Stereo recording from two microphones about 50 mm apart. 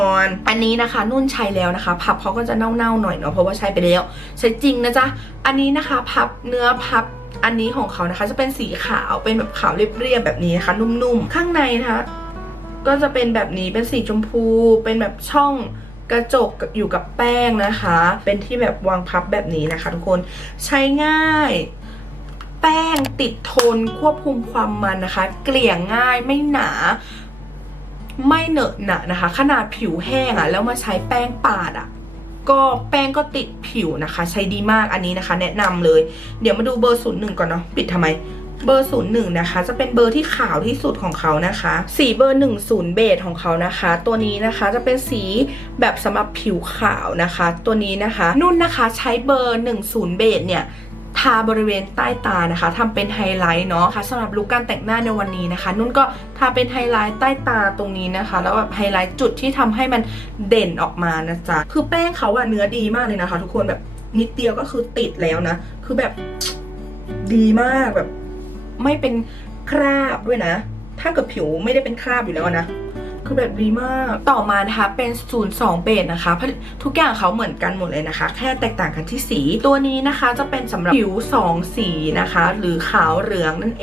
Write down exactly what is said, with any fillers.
อันนี้นะคะนุ่นใช้แล้วนะคะพับเขาก็จะเน่าๆหน่อยเนาะเพราะว่าใช้ไปแล้วใช้จริงนะจ๊ะอันนี้นะคะพับเนื้อพับอันนี้ของเขานะคะจะเป็นสีขาวเป็นแบบขาวเรียบๆแบบนี้นะคะนุ่มๆข้างในนะคะก็จะเป็นแบบนี้เป็นสีชมพูเป็นแบบช่องกระจกอยู่กับแป้งนะคะเป็นที่แบบวางพับแบบนี้นะคะทุกคนใช้ง่ายแป้งติดทนควบคุมความมันนะคะเกลี่ยง่ายไม่หนาไม่เหนอะหนะนะคะขนาดผิวแห้งอ่ะแล้วมาใช้แป้งปาดอ่ะก็แป้งก็ติดผิวนะคะใช้ดีมากอันนี้นะคะแนะนำเลยเดี๋ยวมาดูเบอร์ศูนย์หนึ่งก่อนเนาะปิดทำไมเบอร์ศูนย์หนึ่งนะคะจะเป็นเบอร์ที่ขาวที่สุดของเขานะคะสีเบอร์หนึ่งศูนย์เบสของเขานะคะตัวนี้นะคะจะเป็นสีแบบสำหรับผิวขาวนะคะตัวนี้นะคะนุ่นนะคะใช้เบอร์หนึ่งศูนย์เบสเนี่ยทาบริเวณใต้ตานะคะทำเป็นไฮไลท์เนาะค่ะสำหรับลุคการแต่งหน้าในวันนี้นะคะนุ่นก็ทาเป็นไฮไลท์ใต้ตาตรงนี้นะคะแล้วแบบไฮไลท์จุดที่ทำให้มันเด่นออกมานะจ๊ะคือแป้งเขาอะเนื้อดีมากเลยนะคะทุกคนแบบนิดเดียวก็คือติดแล้วนะคือแบบดีมากแบบไม่เป็นคราบด้วยนะถ้าเกิดผิวไม่ได้เป็นคราบอยู่แล้วนะคือแบบดีมากต่อมานะคะเป็นศูนย์สองเบสนะคะทุกอย่างเขาเหมือนกันหมดเลยนะคะแค่แตกต่างกันที่สีตัวนี้นะคะจะเป็นสำหรับผิวสองสีนะคะหรือขาวเหลืองนั่นเอง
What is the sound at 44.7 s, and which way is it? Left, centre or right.
A woman's voice, centre.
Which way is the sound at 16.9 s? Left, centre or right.
Centre.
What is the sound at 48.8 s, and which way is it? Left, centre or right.
A woman's voice, centre.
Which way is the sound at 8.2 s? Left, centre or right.
Centre.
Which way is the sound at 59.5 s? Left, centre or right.
Centre.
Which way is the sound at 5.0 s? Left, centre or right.
Centre.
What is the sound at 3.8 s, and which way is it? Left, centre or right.
Speech, centre.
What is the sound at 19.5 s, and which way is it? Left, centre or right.
Speech, left.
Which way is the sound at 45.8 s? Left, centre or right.
Centre.